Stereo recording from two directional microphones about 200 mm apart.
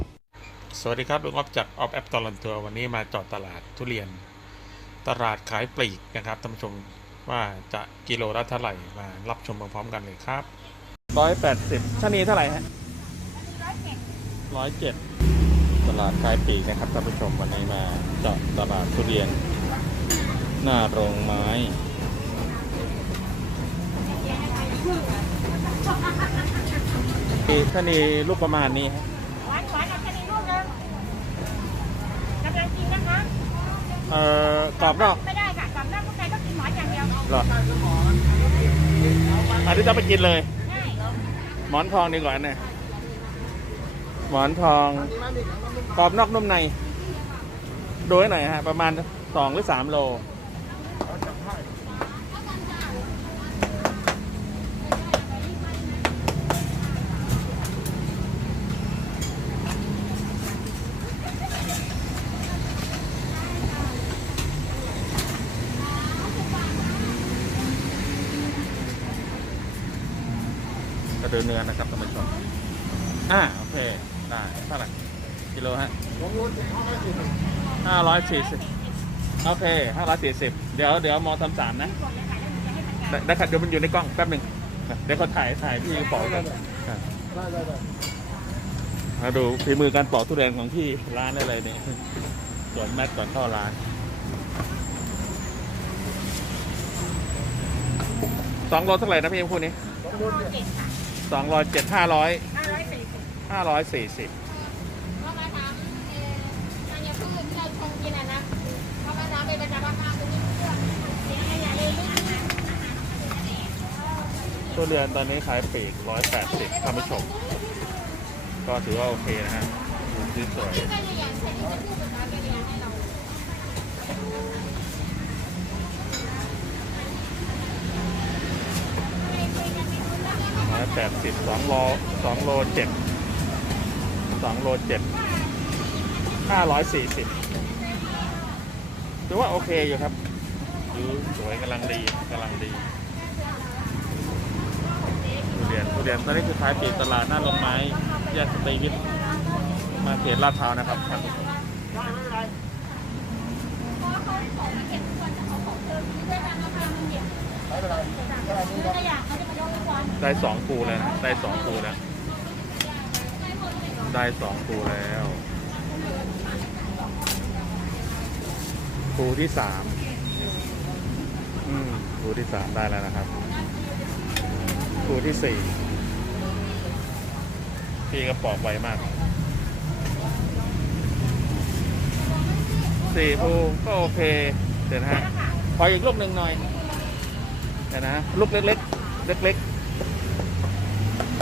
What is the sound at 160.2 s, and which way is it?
Speech, 10° right (ahead or behind).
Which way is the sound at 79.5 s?
20° right (ahead or behind).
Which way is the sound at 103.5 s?
10° right (ahead or behind).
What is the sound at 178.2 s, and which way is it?
Speech, 5° right (ahead or behind).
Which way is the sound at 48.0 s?
10° right (ahead or behind).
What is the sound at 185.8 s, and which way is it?
Speech, 20° right (ahead or behind).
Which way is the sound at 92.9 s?
25° right (ahead or behind).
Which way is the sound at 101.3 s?
10° right (ahead or behind).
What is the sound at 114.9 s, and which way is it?
Speech, 15° right (ahead or behind).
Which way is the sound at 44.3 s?
10° right (ahead or behind).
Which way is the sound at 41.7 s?
5° right (ahead or behind).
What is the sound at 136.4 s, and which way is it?
Speech, 15° right (ahead or behind).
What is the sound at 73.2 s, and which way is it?
Cricket, 20° right (ahead or behind).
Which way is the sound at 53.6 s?
5° right (ahead or behind).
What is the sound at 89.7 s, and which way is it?
Speech, 20° right (ahead or behind).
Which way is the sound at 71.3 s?
20° right (ahead or behind).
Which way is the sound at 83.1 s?
5° right (ahead or behind).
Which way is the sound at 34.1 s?
15° right (ahead or behind).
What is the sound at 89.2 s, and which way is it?
Speech, 5° right (ahead or behind).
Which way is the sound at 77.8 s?
20° right (ahead or behind).